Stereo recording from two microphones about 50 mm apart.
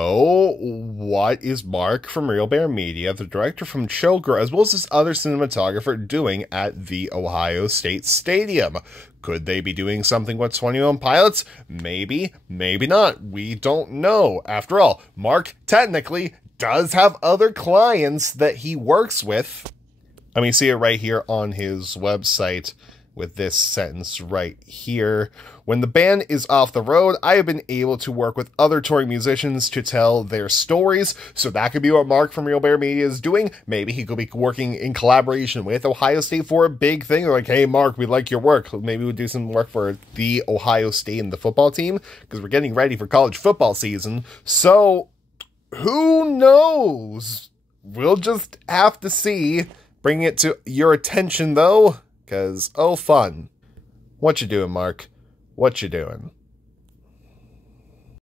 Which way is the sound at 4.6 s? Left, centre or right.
Right.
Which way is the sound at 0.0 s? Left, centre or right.
Centre.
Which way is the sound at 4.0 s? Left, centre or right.
Right.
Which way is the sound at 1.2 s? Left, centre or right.
Centre.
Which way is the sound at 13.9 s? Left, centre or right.
Right.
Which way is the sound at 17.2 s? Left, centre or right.
Right.